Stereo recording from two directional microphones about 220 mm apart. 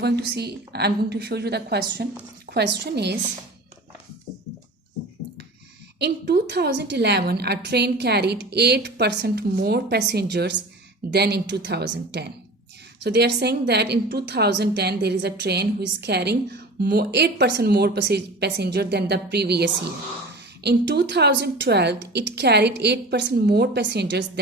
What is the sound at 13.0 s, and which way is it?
A woman's voice, 50° right (ahead or behind).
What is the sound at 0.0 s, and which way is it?
A woman's voice, 45° right (ahead or behind).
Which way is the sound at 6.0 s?
50° right (ahead or behind).